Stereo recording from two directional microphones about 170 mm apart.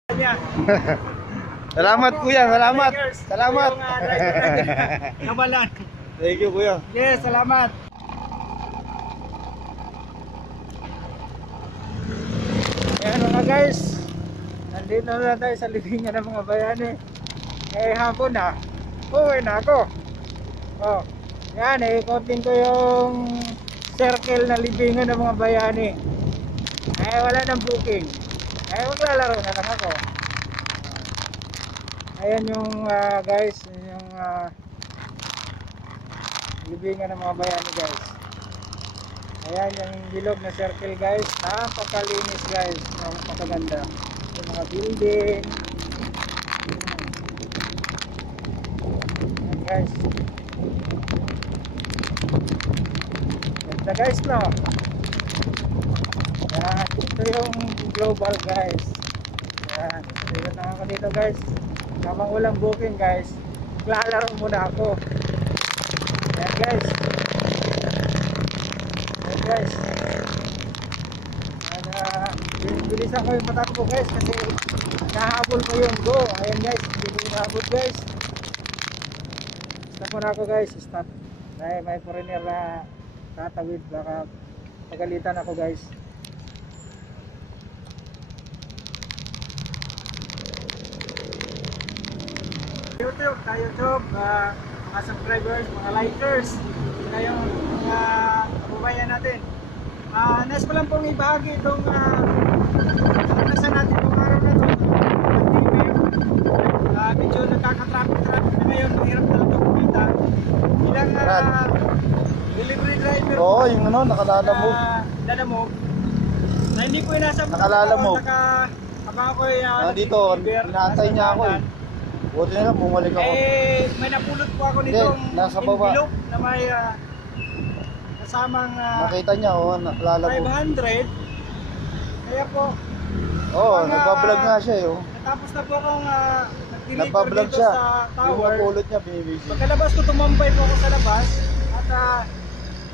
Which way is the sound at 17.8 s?
Centre (ahead or behind).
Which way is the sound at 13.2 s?
5° right (ahead or behind).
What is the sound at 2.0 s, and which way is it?
Speech, 5° left (ahead or behind).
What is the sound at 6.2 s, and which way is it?
Speech, 10° right (ahead or behind).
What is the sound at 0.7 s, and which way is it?
Speech, 5° left (ahead or behind).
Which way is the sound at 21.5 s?
5° right (ahead or behind).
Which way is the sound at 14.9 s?
5° right (ahead or behind).